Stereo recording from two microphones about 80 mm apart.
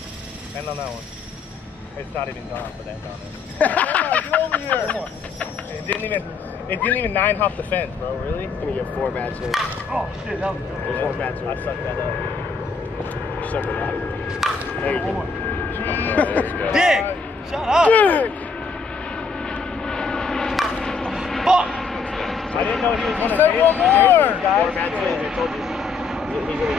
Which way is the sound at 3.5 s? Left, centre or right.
Centre.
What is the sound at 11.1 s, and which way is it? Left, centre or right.
Speech, centre.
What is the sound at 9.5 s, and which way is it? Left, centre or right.
Speech, centre.